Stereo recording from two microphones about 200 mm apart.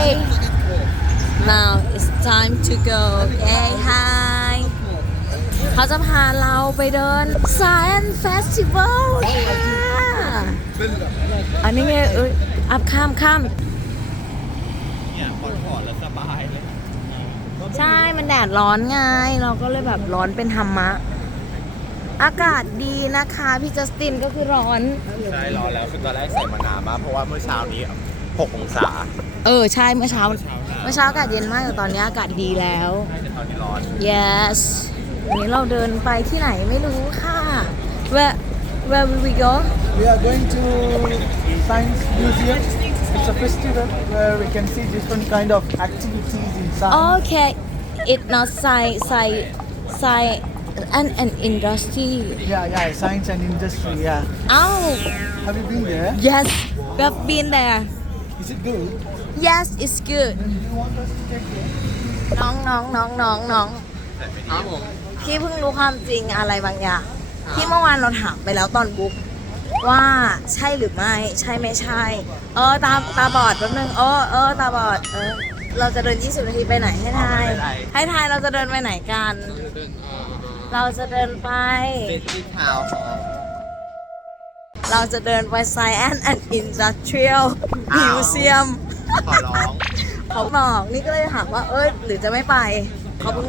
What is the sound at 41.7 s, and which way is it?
Speech, centre (ahead or behind).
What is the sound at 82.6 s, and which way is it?
Speech, 20° right (ahead or behind).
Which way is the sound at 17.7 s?
30° left (ahead or behind).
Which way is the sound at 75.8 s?
10° left (ahead or behind).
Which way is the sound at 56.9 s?
30° left (ahead or behind).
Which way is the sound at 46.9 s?
30° left (ahead or behind).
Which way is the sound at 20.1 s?
10° left (ahead or behind).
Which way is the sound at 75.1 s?
Centre (ahead or behind).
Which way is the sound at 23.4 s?
15° left (ahead or behind).